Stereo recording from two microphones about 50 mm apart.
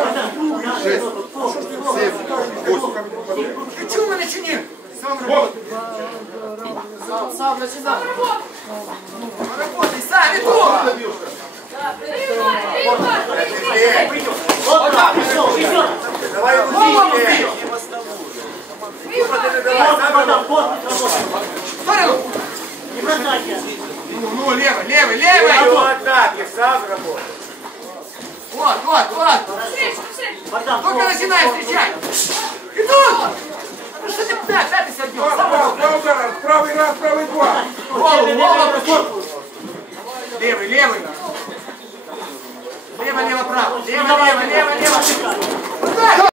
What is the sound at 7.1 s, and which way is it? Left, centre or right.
A man's voice, right.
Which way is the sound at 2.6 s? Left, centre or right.
Right.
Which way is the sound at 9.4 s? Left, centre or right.
Right.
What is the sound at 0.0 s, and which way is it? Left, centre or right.
Chatter, right.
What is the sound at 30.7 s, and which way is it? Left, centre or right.
A man's voice, right.